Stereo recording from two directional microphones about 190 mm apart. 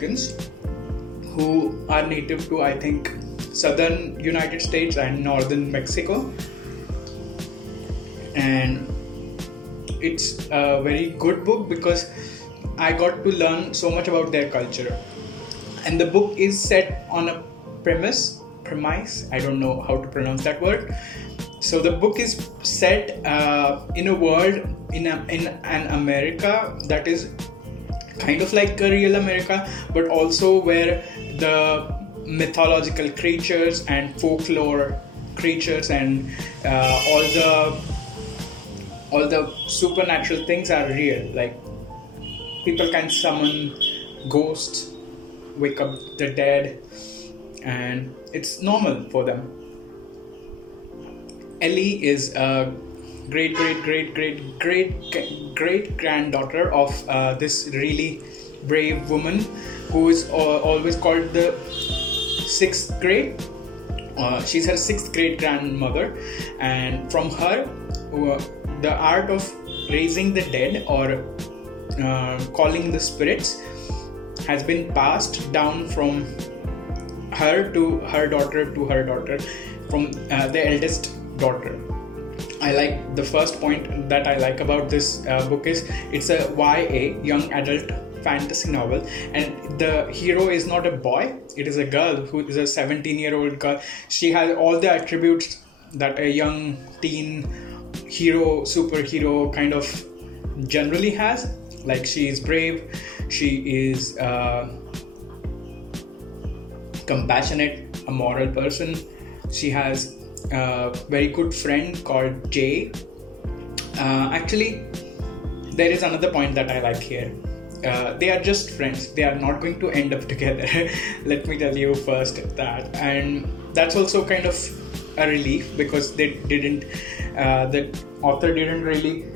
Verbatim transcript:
who are native to, I think, southern United States and northern Mexico, and it's a very good book because I got to learn so much about their culture. And the book is set on a premise, premise, I don't know how to pronounce that word. So the book is set uh, in a world, in, a, in an America that is kind of like a real America, but also where the mythological creatures and folklore creatures and uh, all the all the supernatural things are real. Like people can summon ghosts, wake up the dead, and it's normal for them. Ellie is a great, great, great, great, great, great granddaughter of uh, this really brave woman who is uh, always called the sixth grade. Uh, she's her sixth great grandmother, and from her, uh, the art of raising the dead or uh, calling the spirits has been passed down from her to her daughter to her daughter, from uh, the eldest daughter. I like the first point that I like about this uh, book is it's a Y A, young adult fantasy novel, and the hero is not a boy, it is a girl who is a seventeen year old girl. She has all the attributes that a young teen hero, superhero kind of generally has. Like she is brave, she is uh, compassionate, a moral person. She has a very good friend called Jay. Uh, actually, there is another point that I like here. Uh, they are just friends. They are not going to end up together. Let me tell you first that. And that's also kind of a relief because they didn't, uh, the author didn't really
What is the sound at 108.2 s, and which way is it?
Speech, 50° left (ahead or behind).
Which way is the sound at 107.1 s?
50° left (ahead or behind).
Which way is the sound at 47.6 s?
50° left (ahead or behind).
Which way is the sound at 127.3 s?
50° left (ahead or behind).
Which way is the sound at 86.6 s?
50° left (ahead or behind).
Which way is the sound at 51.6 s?
50° left (ahead or behind).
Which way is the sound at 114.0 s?
50° left (ahead or behind).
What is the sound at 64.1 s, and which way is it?
Speech, 50° left (ahead or behind).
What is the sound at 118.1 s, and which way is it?
Speech, 50° left (ahead or behind).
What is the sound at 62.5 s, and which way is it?
Speech, 50° left (ahead or behind).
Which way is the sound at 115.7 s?
50° left (ahead or behind).